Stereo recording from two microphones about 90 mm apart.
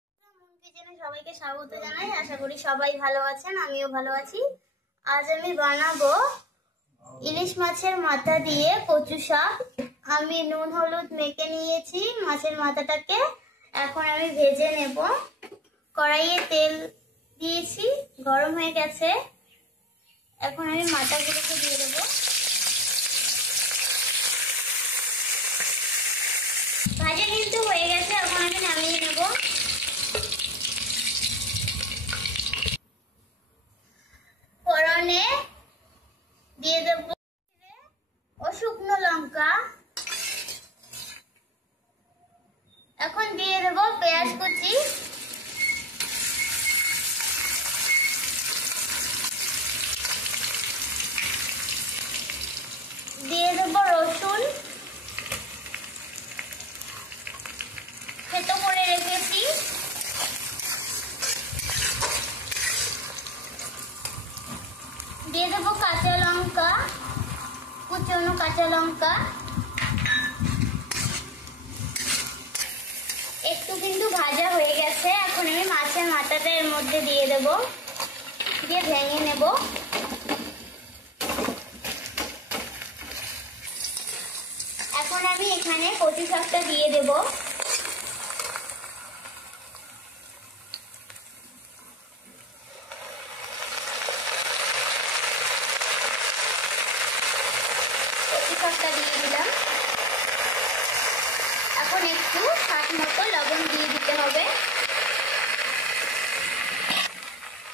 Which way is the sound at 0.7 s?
40° right (ahead or behind).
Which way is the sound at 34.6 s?
Centre (ahead or behind).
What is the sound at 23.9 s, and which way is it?
Frying, 25° right (ahead or behind).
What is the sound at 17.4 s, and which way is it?
A woman's voice, 15° left (ahead or behind).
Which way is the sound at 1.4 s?
35° right (ahead or behind).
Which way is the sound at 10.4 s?
30° right (ahead or behind).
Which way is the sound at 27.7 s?
15° left (ahead or behind).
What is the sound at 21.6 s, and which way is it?
Frying, centre (ahead or behind).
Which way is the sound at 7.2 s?
40° right (ahead or behind).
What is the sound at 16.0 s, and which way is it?
Child singing, 10° left (ahead or behind).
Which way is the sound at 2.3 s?
40° right (ahead or behind).